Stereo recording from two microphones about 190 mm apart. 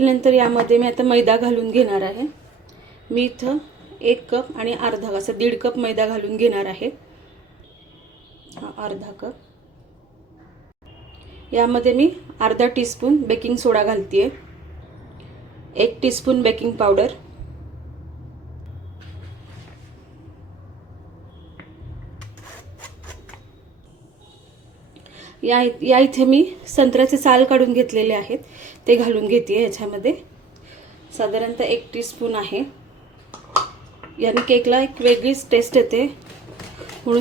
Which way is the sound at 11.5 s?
35° right (ahead or behind).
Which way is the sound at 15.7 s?
35° right (ahead or behind).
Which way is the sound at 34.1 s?
40° right (ahead or behind).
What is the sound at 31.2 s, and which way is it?
A woman's voice, 35° right (ahead or behind).